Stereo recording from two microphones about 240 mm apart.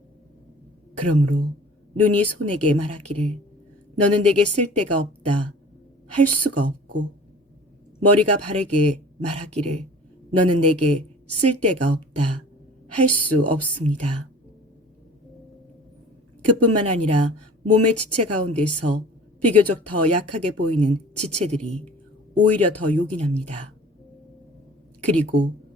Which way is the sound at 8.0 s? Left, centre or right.
Right.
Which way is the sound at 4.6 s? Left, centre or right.
Right.